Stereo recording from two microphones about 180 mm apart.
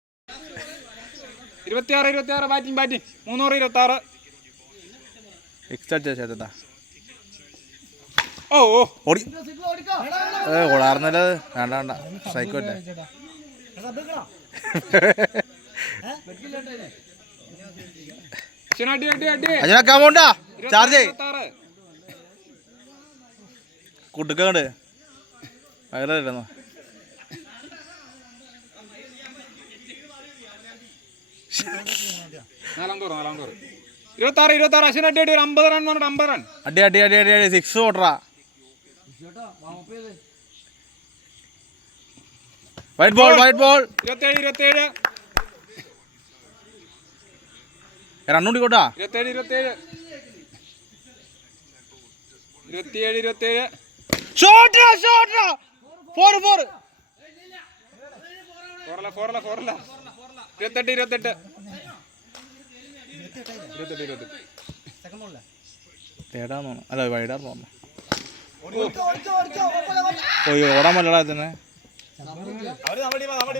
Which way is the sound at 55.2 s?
50° right (ahead or behind).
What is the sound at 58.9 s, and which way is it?
Speech, 65° right (ahead or behind).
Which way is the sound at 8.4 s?
60° right (ahead or behind).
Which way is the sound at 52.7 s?
55° right (ahead or behind).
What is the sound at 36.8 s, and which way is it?
Speech, 30° right (ahead or behind).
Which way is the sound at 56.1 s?
55° right (ahead or behind).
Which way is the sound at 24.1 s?
30° right (ahead or behind).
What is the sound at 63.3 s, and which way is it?
Speech, 65° right (ahead or behind).